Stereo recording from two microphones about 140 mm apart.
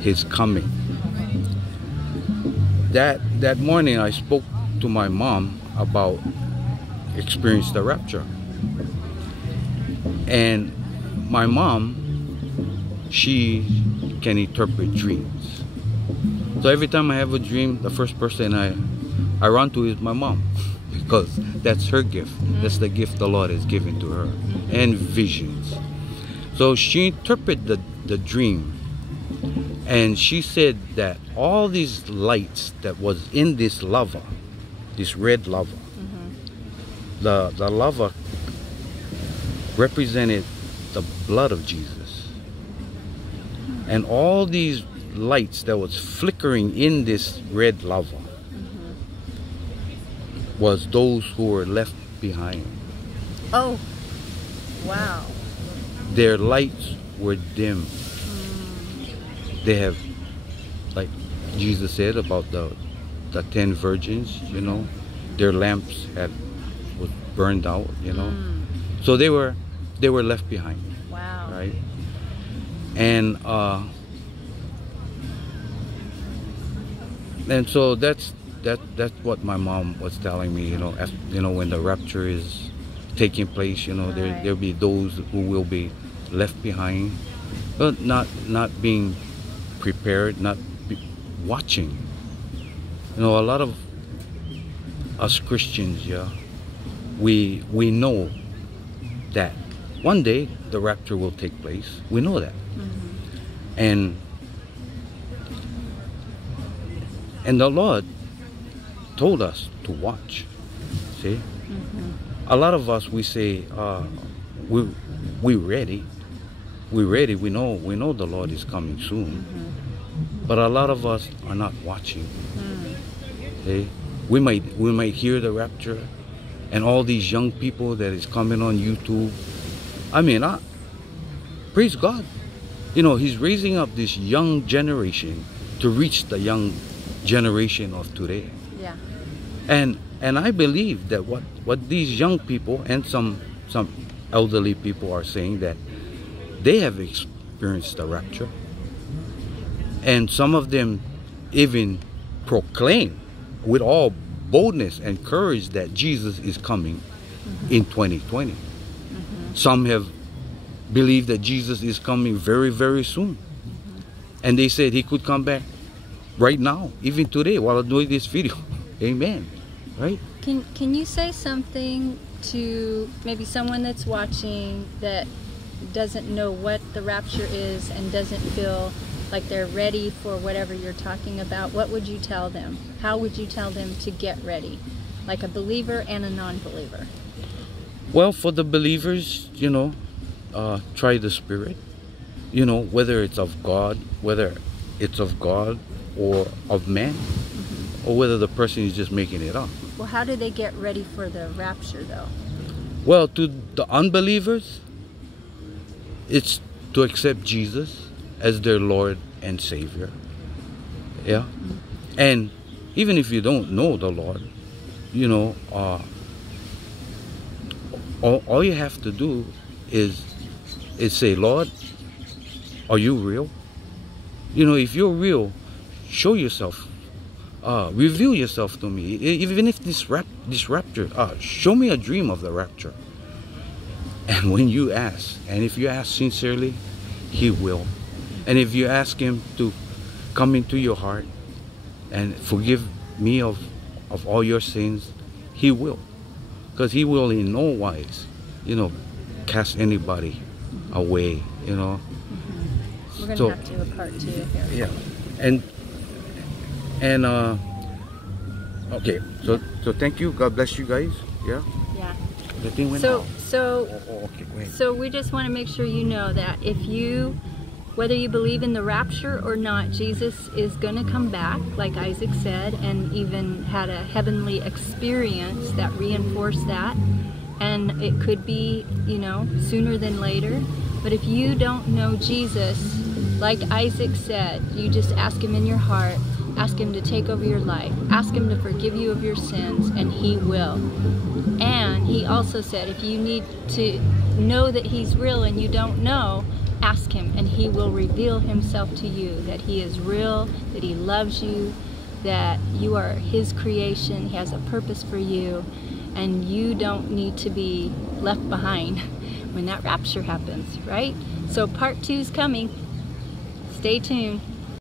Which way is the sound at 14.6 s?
10° right (ahead or behind).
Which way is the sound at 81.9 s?
10° right (ahead or behind).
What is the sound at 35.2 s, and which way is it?
Speech, 15° left (ahead or behind).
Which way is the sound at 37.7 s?
15° left (ahead or behind).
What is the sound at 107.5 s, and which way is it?
A man's voice, 5° right (ahead or behind).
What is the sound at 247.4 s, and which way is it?
Speech, 5° right (ahead or behind).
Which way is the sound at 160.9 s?
10° right (ahead or behind).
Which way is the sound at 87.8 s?
5° right (ahead or behind).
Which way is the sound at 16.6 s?
10° right (ahead or behind).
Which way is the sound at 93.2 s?
5° right (ahead or behind).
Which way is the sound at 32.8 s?
5° right (ahead or behind).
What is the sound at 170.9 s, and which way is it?
Speech, 10° right (ahead or behind).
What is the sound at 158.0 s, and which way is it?
A man's voice, 5° right (ahead or behind).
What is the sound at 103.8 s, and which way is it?
Speech, centre (ahead or behind).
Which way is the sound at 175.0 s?
10° right (ahead or behind).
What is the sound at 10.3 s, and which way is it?
Speech, 5° right (ahead or behind).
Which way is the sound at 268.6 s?
Centre (ahead or behind).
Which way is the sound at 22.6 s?
10° right (ahead or behind).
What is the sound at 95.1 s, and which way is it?
A man's voice, 10° right (ahead or behind).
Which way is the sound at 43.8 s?
5° left (ahead or behind).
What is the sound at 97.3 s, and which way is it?
Speech, 50° right (ahead or behind).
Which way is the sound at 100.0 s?
10° right (ahead or behind).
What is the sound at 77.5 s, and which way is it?
Speech, 10° right (ahead or behind).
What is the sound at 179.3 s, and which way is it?
Speech, 15° right (ahead or behind).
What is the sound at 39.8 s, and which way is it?
Speech, 10° left (ahead or behind).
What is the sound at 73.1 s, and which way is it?
Speech, 5° right (ahead or behind).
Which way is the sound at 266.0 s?
Centre (ahead or behind).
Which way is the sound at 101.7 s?
5° left (ahead or behind).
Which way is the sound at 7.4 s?
10° right (ahead or behind).